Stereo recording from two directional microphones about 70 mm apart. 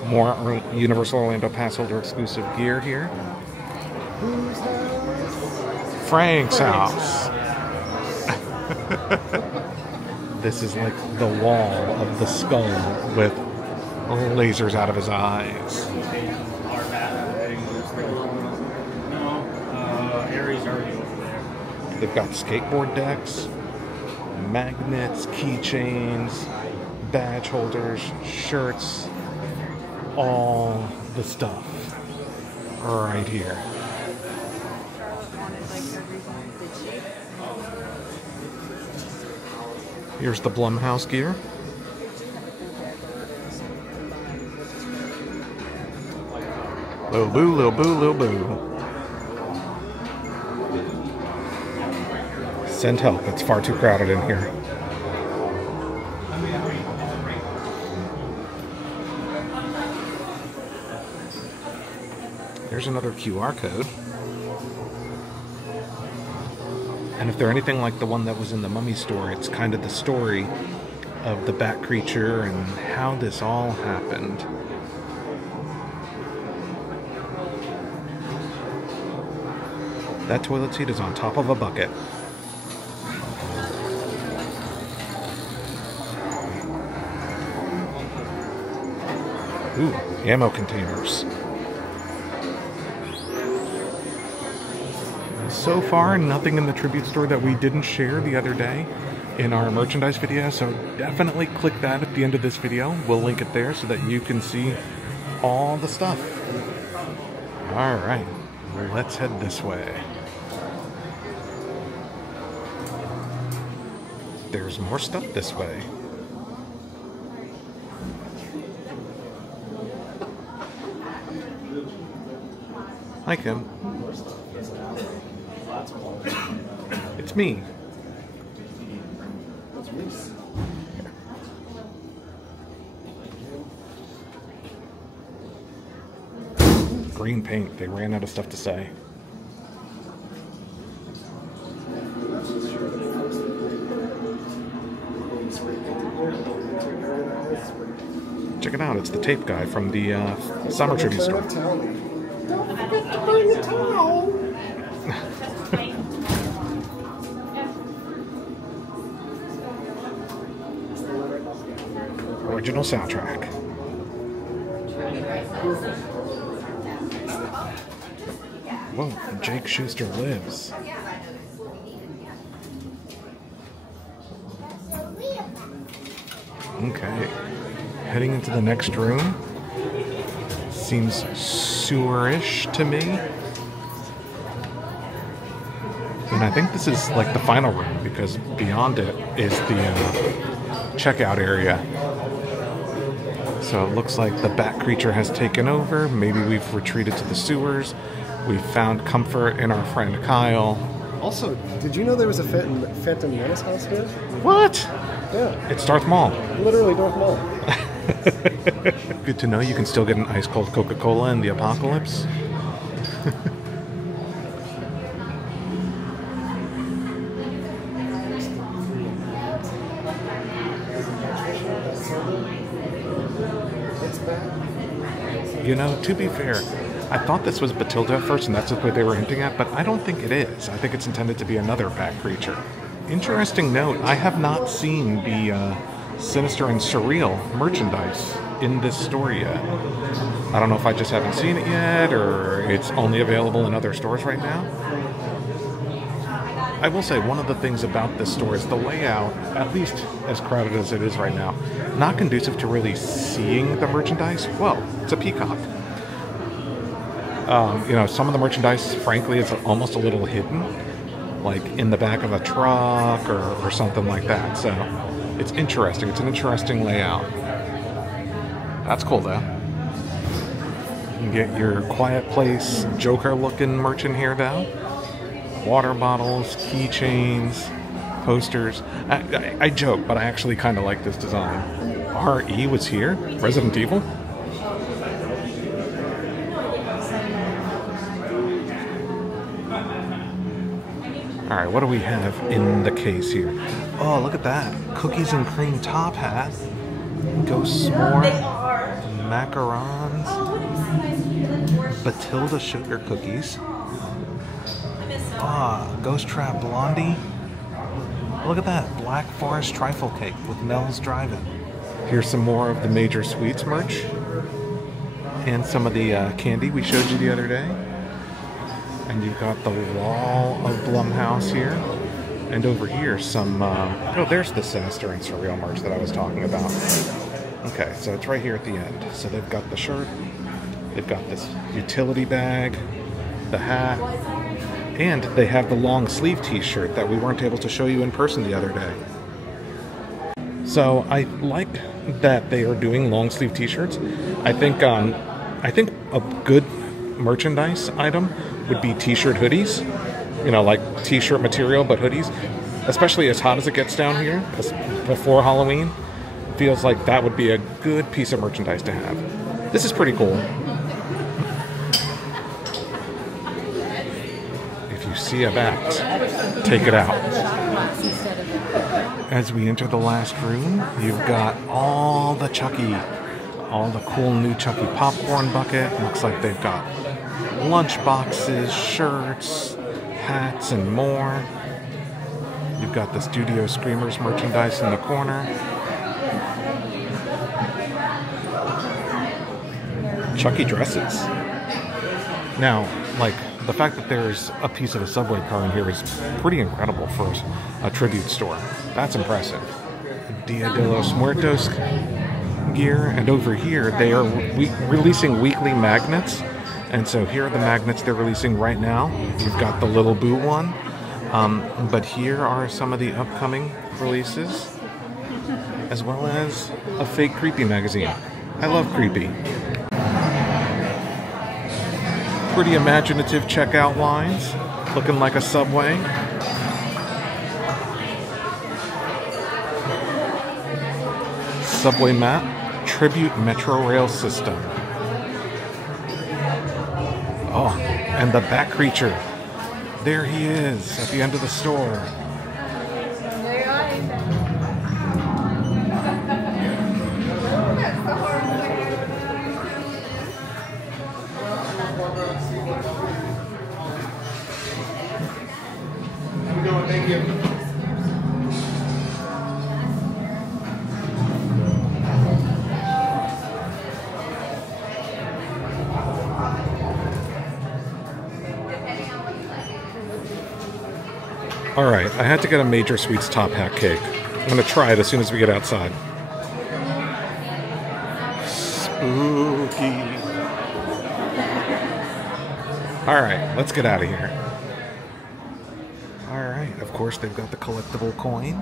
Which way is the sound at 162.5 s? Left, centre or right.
Centre.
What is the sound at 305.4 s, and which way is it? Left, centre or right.
A man's voice, centre.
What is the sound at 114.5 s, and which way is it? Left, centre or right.
Speech, centre.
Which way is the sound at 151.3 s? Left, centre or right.
Left.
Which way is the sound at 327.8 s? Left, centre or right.
Centre.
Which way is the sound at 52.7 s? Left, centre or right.
Centre.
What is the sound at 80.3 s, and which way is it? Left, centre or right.
Speech, centre.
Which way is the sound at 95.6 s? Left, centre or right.
Right.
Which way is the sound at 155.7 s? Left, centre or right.
Centre.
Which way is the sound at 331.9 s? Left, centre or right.
Centre.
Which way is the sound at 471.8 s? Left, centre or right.
Centre.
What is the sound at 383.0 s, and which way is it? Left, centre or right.
Speech, centre.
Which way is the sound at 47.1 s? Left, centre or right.
Centre.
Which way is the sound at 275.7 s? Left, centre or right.
Centre.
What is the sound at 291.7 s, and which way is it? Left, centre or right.
Speech, centre.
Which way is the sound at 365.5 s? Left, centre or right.
Centre.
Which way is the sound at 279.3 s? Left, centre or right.
Centre.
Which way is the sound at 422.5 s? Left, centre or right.
Centre.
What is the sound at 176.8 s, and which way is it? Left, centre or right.
Speech, centre.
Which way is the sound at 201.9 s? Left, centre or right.
Left.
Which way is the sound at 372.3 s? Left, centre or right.
Centre.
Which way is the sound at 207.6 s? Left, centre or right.
Centre.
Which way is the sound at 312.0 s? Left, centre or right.
Centre.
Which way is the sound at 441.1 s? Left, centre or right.
Right.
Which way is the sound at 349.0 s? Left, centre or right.
Centre.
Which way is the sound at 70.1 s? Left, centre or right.
Centre.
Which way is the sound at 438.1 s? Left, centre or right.
Centre.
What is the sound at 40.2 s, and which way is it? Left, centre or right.
Speech, centre.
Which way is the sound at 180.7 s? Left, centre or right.
Centre.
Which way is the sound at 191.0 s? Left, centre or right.
Centre.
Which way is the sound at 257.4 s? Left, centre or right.
Centre.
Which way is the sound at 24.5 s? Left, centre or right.
Centre.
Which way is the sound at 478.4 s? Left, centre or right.
Centre.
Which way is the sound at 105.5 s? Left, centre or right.
Right.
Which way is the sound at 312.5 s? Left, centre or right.
Right.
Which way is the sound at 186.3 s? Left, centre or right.
Centre.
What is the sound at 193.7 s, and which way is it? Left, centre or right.
Speech, centre.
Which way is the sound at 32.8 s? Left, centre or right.
Right.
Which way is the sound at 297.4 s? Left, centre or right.
Centre.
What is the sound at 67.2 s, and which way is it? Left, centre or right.
Speech, centre.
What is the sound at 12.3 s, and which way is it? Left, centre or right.
A man's voice, centre.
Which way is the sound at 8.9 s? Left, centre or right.
Centre.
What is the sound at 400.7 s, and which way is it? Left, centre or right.
Speech, centre.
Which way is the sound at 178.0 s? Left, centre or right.
Centre.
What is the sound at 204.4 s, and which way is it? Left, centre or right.
Speech, centre.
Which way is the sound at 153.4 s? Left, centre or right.
Left.